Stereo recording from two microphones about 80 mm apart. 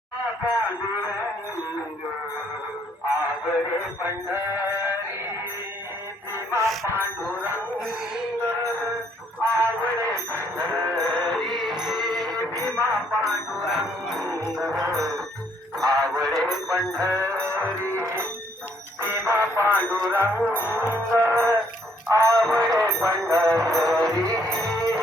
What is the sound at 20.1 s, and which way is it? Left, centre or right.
Music, right.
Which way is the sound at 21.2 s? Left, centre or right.
Right.